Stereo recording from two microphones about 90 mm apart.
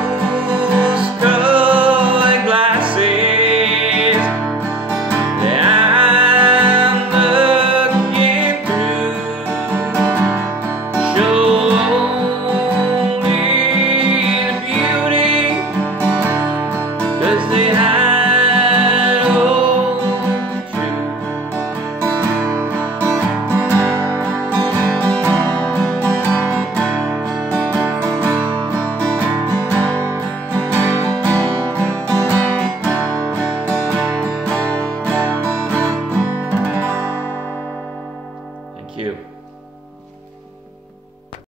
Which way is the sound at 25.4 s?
15° left (ahead or behind).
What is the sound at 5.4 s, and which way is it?
Music, 90° right.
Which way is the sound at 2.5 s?
90° right.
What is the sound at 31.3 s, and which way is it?
Music, 15° left (ahead or behind).